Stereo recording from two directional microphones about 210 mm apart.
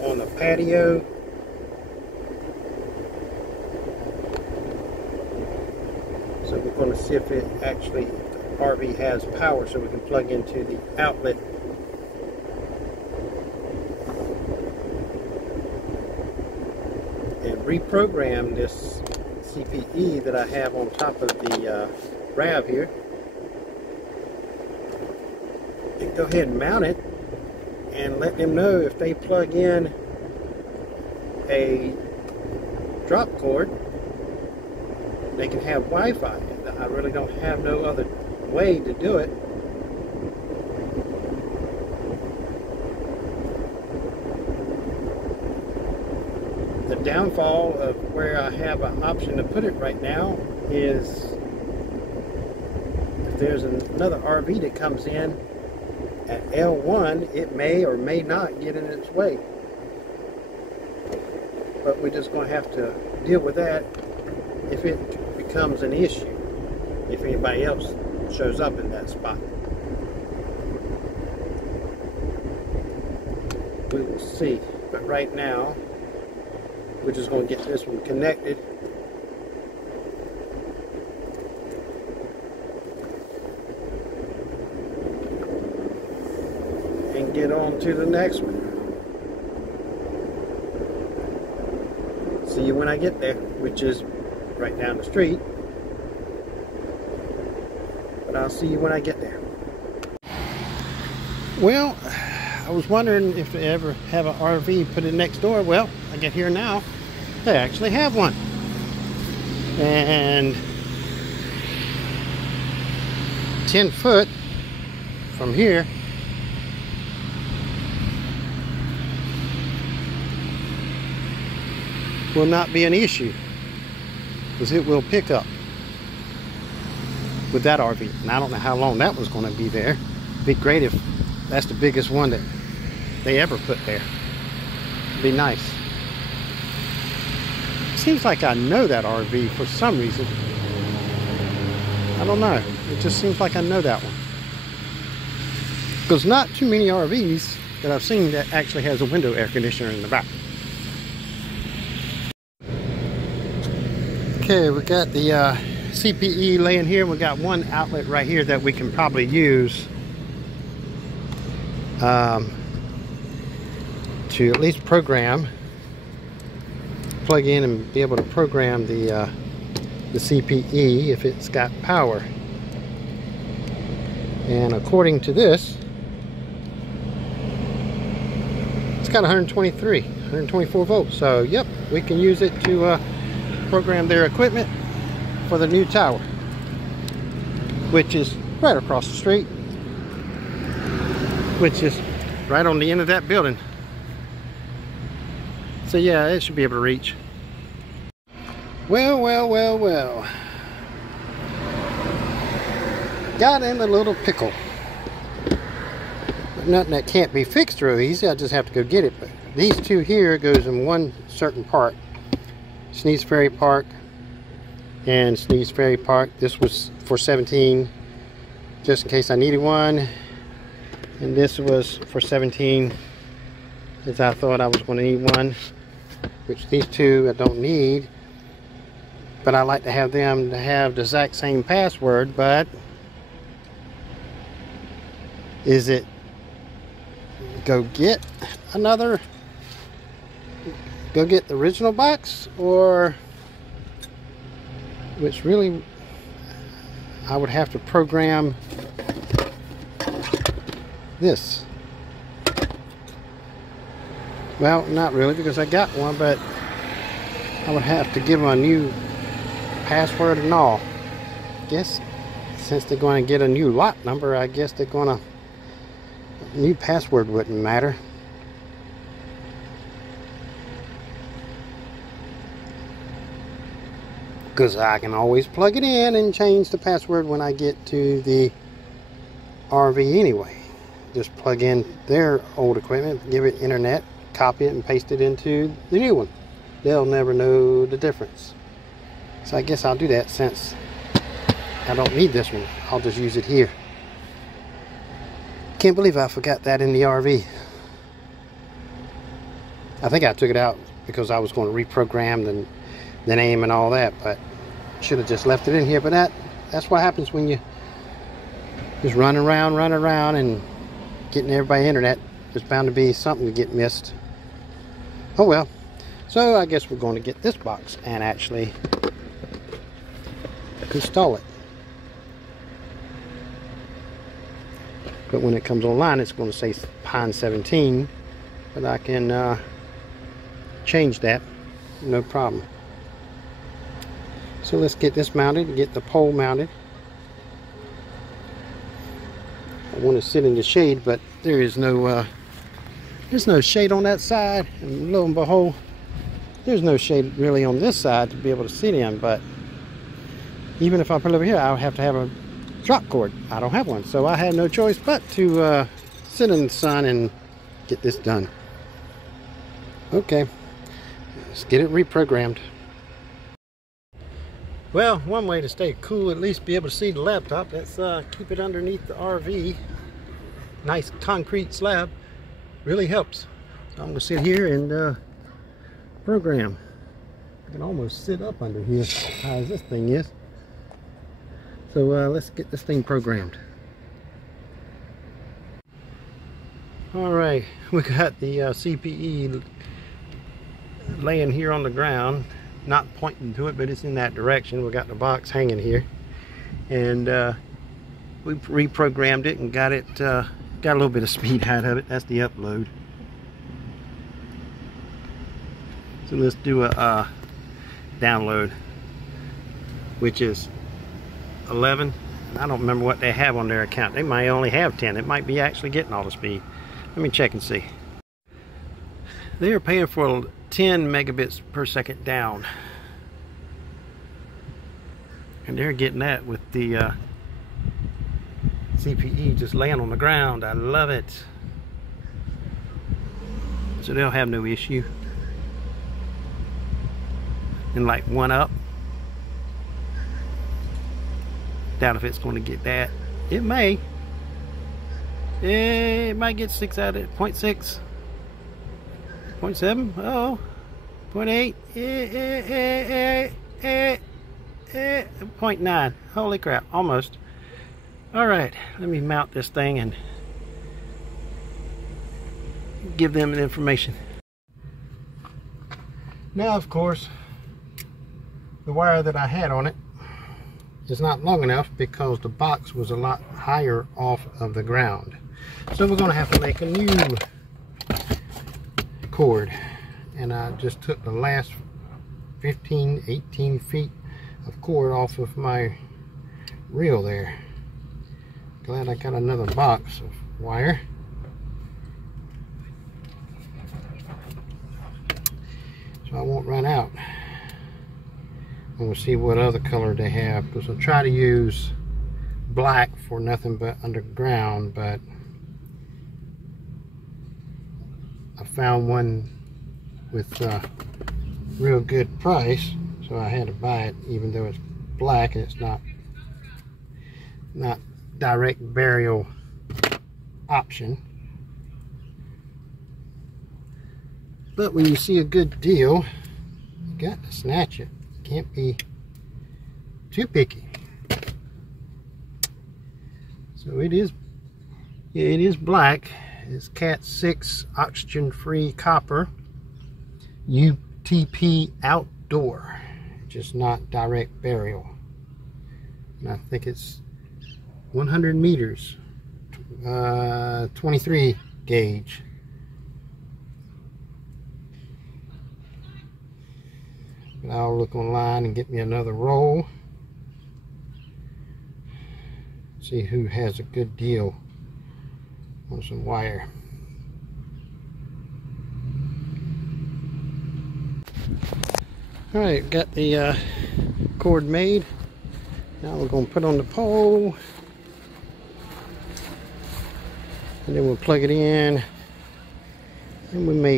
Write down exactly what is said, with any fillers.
on the patio. So we're going to see if it actually, R V has power so we can plug into the outlet. And reprogram this C P E that I have on top of the uh, RAV here. And go ahead and mount it and let them know if they plug in a drop cord, they can have Wi-Fi. I really don't have no other way to do it. The downfall of where I have an option to put it right now is if there's another R V that comes in at L one, it may or may not get in its way. But we're just going to have to deal with that if it becomes an issue, if anybody else shows up in that spot. We will see. But right now, we're just going to get this one connected. And get on to the next one. See you when I get there, which is right down the street. But I'll see you when I get there. Well, I was wondering if they ever have an R V put in next door. Well, I get here now, they actually have one. And ten foot from here, will not be an issue, because it will pick up with that R V. And I don't know how long that was going to be there. It'd be great if that's the biggest one that they ever put there. It'd be nice. Seems like I know that R V for some reason. I don't know. It just seems like I know that one. Because not too many R Vs that I've seen that actually has a window air conditioner in the back. Okay, we got the uh, C P E laying here. We got one outlet right here that we can probably use um, to at least program, plug in and be able to program the uh, the C P E if it's got power. And according to this, it's got one hundred twenty-three, one hundred twenty-four volts. So yep, we can use it to uh, program their equipment for the new tower, which is right across the street, which is right on the end of that building. So yeah, it should be able to reach. Well, well, well, well. Got in a little pickle. But nothing that can't be fixed real easy. I just have to go get it. But these two here goes in one certain part. Sneeze Ferry Park and Sneeze Ferry Park. This was for seventeen, just in case I needed one. And this was for seventeen, as I thought I was going to need one. Which these two I don't need, but I like to have them to have the exact same password. But is it go get another, go get the original box, or which really I would have to program this? Well, not really, because I got one, but I would have to give them a new password and all. Guess since they're going to get a new lot number, I guess they're going to, new password wouldn't matter. Because I can always plug it in and change the password when I get to the R V anyway. Just plug in their old equipment, give it internet, copy it and paste it into the new one. They'll never know the difference. So I guess I'll do that since I don't need this one. I'll just use it here. Can't believe I forgot that in the R V. I think I took it out because I was going to reprogram the, the name and all that, but should have just left it in here. But that that's what happens when you just run around, run around, and getting everybody's internet. There's bound to be something to get missed. Oh well. So I guess we're going to get this box and actually install it. But when it comes online, it's going to say Pine seventeen, but I can uh, change that, no problem. So let's get this mounted, get the pole mounted. I want to sit in the shade, but there is no uh, there's no shade on that side, and lo and behold, there's no shade really on this side to be able to sit in. But even if I put it over here, I'll have to have a drop cord. I don't have one, so I had no choice but to uh, sit in the sun and get this done. Okay, let's get it reprogrammed. Well, one way to stay cool, at least be able to see the laptop, let's uh, keep it underneath the R V. Nice concrete slab really helps. So I'm going to sit here and uh, program. I can almost sit up under here, as high as this thing is. So uh, let's get this thing programmed. Alright, we got the uh, C P E laying here on the ground, not pointing to it, but it's in that direction. We got the box hanging here, and uh, we reprogrammed it and got it, uh, got a little bit of speed out of it. That's the upload. So let's do a uh, download, which is eleven. I don't remember what they have on their account. They might only have ten. It might be actually getting all the speed. Let me check and see. They are paying for ten megabits per second down, and they're getting that with the uh, C P E just laying on the ground. I love it. So they'll have no issue. And like one up, doubt if it's going to get that. It may. It might get six out of it. point six. point seven. Oh. point eight. Eh, eh, eh, eh, eh, eh. point nine. Holy crap. Almost. Alright. Let me mount this thing and give them the information. Now, of course, the wire that I had on it is not long enough because the box was a lot higher off of the ground. So we're going to have to make a new cord. And I just took the last fifteen, eighteen feet of cord off of my reel there. Glad I got another box of wire. So I won't run out. And we'll see what other color they have, because I'll try to use black for nothing but underground, but I found one with a real good price, so I had to buy it, even though it's black and it's not not direct burial option. But when you see a good deal, you got to snatch it. Can't be too picky. So it is it is black. It's cat six oxygen free copper U T P outdoor, just not direct burial. And I think it's one hundred meters, uh, twenty-three gauge. I'll look online and get me another roll, see who has a good deal on some wire. Alright, got the uh, cord made. Now we're going to put on the pole, and then we'll plug it in, and we may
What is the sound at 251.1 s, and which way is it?
Speech, 10° left (ahead or behind).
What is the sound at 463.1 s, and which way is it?
Speech, 10° left (ahead or behind).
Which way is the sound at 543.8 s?
5° right (ahead or behind).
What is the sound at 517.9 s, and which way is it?
Speech, centre (ahead or behind).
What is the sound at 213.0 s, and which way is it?
Speech, 5° left (ahead or behind).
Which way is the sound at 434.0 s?
5° left (ahead or behind).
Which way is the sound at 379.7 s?
20° left (ahead or behind).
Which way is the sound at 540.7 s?
15° left (ahead or behind).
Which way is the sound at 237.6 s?
10° left (ahead or behind).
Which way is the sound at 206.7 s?
10° left (ahead or behind).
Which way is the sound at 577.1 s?
5° right (ahead or behind).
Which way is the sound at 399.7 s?
Centre (ahead or behind).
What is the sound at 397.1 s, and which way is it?
Speech, 15° left (ahead or behind).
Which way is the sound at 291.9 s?
10° left (ahead or behind).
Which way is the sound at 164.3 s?
15° left (ahead or behind).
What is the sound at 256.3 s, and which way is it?
Vehicle, 55° left (ahead or behind).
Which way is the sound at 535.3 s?
5° left (ahead or behind).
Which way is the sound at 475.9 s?
15° left (ahead or behind).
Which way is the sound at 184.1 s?
5° left (ahead or behind).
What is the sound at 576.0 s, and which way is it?
Speech, 5° right (ahead or behind).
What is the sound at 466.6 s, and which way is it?
Speech, 15° right (ahead or behind).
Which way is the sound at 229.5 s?
10° left (ahead or behind).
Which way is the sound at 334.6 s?
10° left (ahead or behind).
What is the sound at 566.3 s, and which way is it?
Speech, 5° right (ahead or behind).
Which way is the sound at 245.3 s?
10° left (ahead or behind).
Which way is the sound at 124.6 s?
Centre (ahead or behind).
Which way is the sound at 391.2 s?
5° right (ahead or behind).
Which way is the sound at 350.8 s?
5° left (ahead or behind).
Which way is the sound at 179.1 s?
5° left (ahead or behind).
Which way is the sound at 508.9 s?
Centre (ahead or behind).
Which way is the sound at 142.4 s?
5° left (ahead or behind).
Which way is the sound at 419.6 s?
Centre (ahead or behind).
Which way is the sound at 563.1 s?
5° right (ahead or behind).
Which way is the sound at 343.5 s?
15° right (ahead or behind).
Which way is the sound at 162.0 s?
15° left (ahead or behind).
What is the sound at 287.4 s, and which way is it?
Speech, 20° left (ahead or behind).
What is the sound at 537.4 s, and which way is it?
Speech, centre (ahead or behind).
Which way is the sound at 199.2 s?
5° left (ahead or behind).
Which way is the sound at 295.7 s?
10° left (ahead or behind).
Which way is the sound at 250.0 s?
15° left (ahead or behind).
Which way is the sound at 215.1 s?
10° left (ahead or behind).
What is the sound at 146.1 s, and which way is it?
Speech, 15° left (ahead or behind).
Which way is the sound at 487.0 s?
Centre (ahead or behind).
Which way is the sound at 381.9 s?
10° left (ahead or behind).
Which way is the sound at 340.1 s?
25° left (ahead or behind).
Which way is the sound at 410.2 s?
45° right (ahead or behind).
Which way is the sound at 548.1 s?
20° right (ahead or behind).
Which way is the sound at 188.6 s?
10° left (ahead or behind).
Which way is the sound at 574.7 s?
10° left (ahead or behind).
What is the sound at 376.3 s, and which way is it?
Speech, 15° left (ahead or behind).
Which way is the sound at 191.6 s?
10° left (ahead or behind).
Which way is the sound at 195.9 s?
Centre (ahead or behind).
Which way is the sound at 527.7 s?
5° right (ahead or behind).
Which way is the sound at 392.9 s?
5° left (ahead or behind).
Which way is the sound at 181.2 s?
15° left (ahead or behind).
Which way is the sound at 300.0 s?
10° left (ahead or behind).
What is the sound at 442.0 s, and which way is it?
Speech, 10° left (ahead or behind).